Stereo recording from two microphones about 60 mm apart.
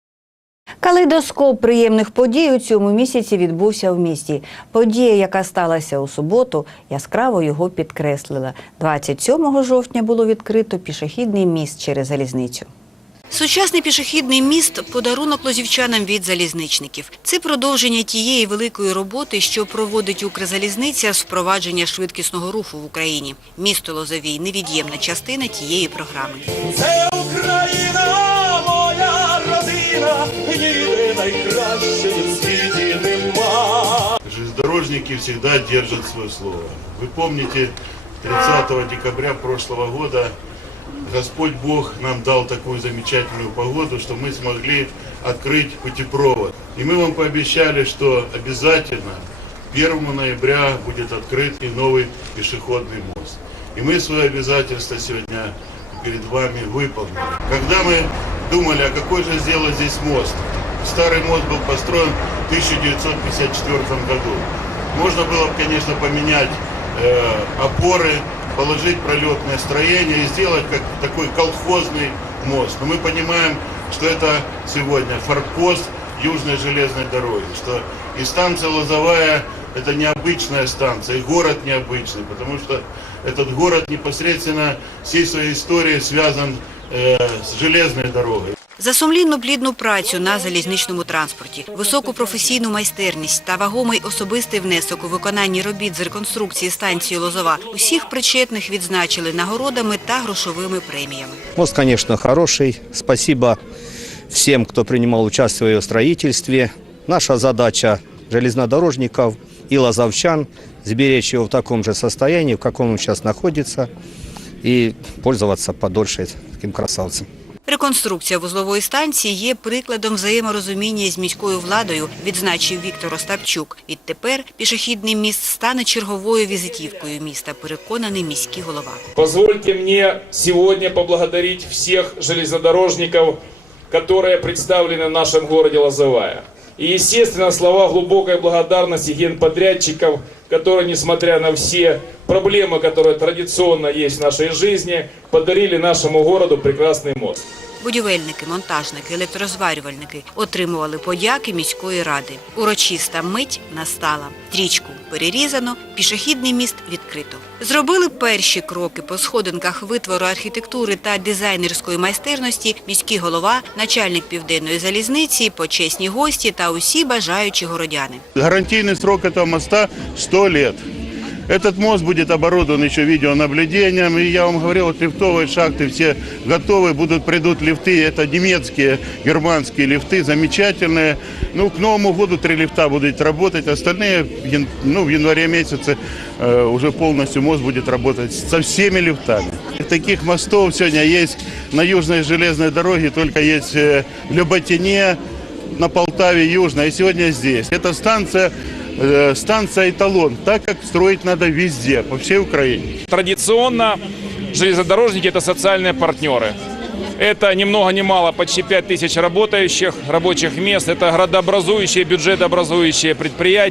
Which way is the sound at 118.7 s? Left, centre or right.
Centre.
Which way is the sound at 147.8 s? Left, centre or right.
Centre.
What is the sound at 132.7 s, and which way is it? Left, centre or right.
A man's voice, centre.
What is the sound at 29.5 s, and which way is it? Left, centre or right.
Music, right.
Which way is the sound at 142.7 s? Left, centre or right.
Right.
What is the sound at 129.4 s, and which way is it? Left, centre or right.
Speech, right.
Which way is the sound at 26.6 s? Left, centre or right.
Right.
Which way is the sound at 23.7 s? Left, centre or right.
Centre.